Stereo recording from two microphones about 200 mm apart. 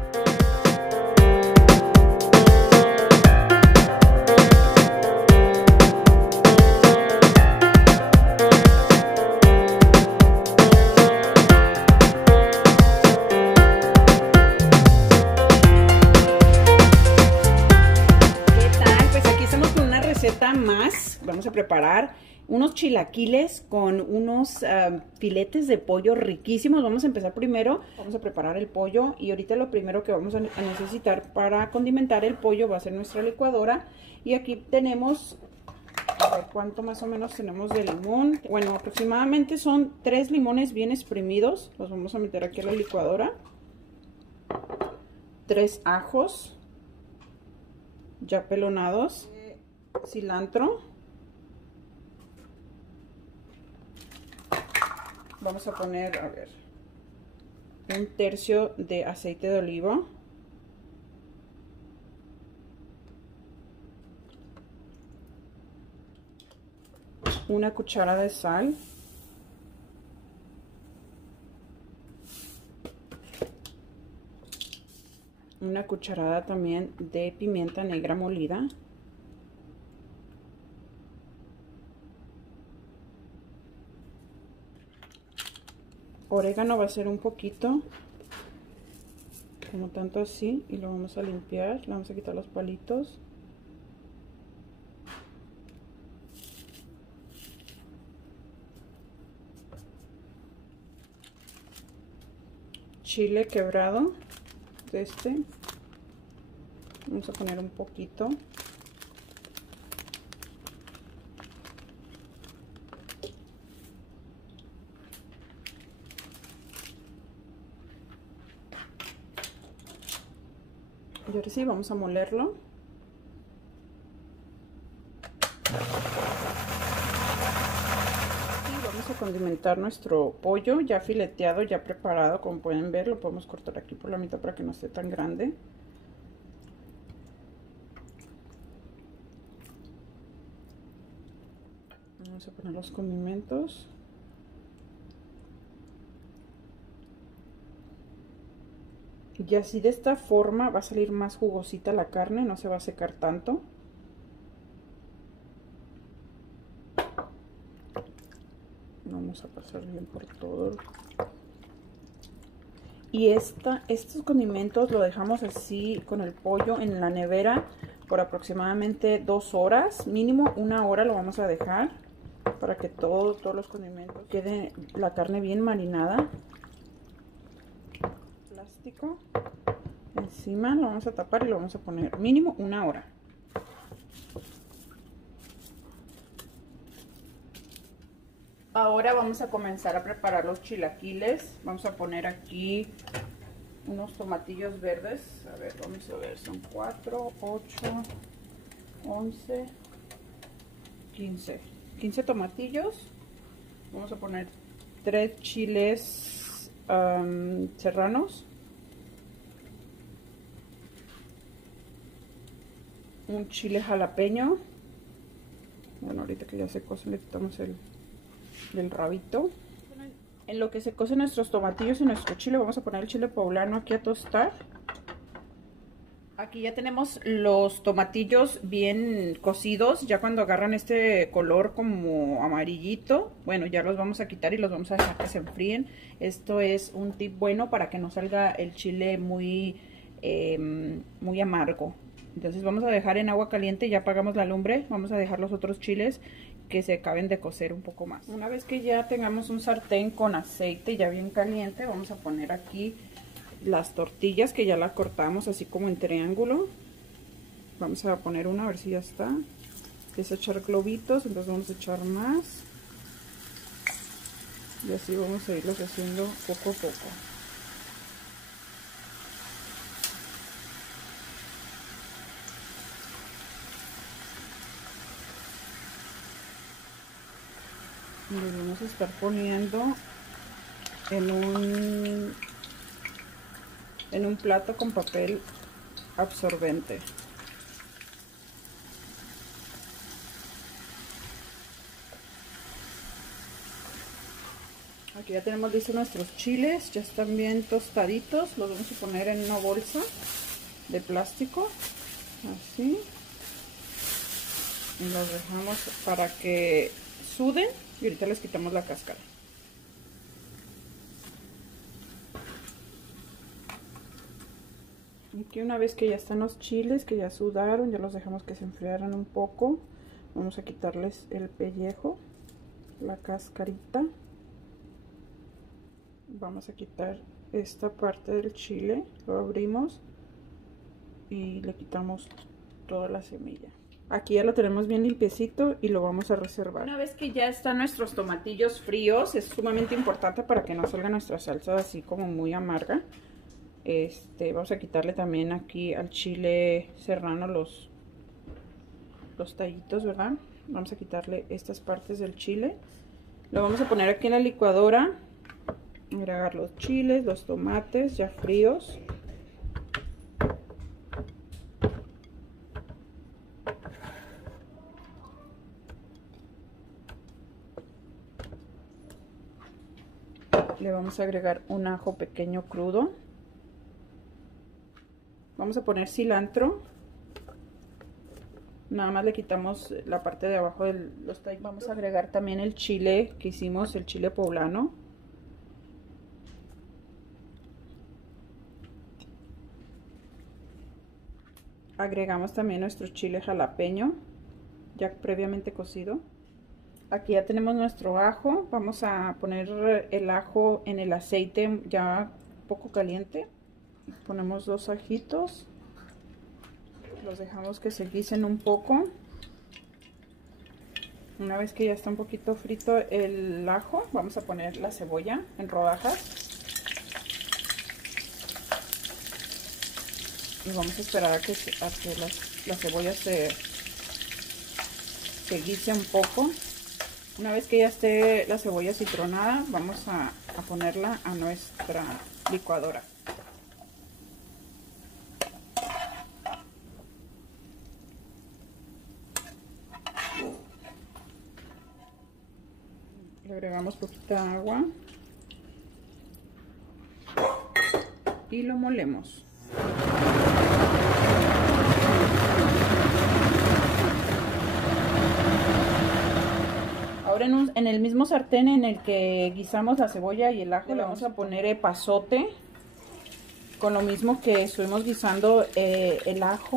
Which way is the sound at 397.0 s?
40° right (ahead or behind).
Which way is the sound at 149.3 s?
40° right (ahead or behind).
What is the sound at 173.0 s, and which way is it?
Speech, 65° right (ahead or behind).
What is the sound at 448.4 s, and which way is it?
Speech, 50° right (ahead or behind).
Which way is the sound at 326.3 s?
35° right (ahead or behind).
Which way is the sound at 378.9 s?
40° right (ahead or behind).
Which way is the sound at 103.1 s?
45° right (ahead or behind).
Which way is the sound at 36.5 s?
35° right (ahead or behind).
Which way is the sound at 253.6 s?
40° right (ahead or behind).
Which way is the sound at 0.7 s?
Centre (ahead or behind).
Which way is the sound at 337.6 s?
20° left (ahead or behind).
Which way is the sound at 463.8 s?
30° right (ahead or behind).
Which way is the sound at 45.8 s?
50° right (ahead or behind).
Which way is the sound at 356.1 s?
35° right (ahead or behind).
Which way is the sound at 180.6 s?
30° right (ahead or behind).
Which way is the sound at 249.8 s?
30° right (ahead or behind).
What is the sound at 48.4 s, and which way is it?
Speech, 40° right (ahead or behind).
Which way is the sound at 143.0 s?
45° right (ahead or behind).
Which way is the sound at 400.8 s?
40° right (ahead or behind).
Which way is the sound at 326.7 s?
35° right (ahead or behind).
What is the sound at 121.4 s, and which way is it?
Speech, 40° right (ahead or behind).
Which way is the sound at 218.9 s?
40° right (ahead or behind).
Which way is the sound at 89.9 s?
35° right (ahead or behind).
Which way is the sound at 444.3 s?
50° right (ahead or behind).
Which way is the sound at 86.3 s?
40° right (ahead or behind).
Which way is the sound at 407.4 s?
35° right (ahead or behind).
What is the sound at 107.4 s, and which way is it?
Speech, 45° right (ahead or behind).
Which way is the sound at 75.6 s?
40° right (ahead or behind).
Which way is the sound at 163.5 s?
30° right (ahead or behind).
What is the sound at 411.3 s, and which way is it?
Speech, 35° right (ahead or behind).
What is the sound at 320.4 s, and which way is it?
Speech, 35° right (ahead or behind).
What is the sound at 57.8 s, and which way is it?
Speech, 40° right (ahead or behind).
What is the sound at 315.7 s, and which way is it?
Speech, 35° right (ahead or behind).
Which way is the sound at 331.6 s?
35° right (ahead or behind).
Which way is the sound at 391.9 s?
30° right (ahead or behind).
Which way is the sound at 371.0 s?
25° right (ahead or behind).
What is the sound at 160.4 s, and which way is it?
Speech, 35° right (ahead or behind).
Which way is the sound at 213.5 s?
30° right (ahead or behind).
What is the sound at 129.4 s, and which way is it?
Speech, 20° right (ahead or behind).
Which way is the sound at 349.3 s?
35° right (ahead or behind).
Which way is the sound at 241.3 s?
40° right (ahead or behind).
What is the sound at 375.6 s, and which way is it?
Speech, 35° right (ahead or behind).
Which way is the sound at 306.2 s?
40° right (ahead or behind).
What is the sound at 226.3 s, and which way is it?
Speech, 40° right (ahead or behind).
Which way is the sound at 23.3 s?
40° right (ahead or behind).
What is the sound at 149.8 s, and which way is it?
Speech, 40° right (ahead or behind).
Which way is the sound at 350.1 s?
45° right (ahead or behind).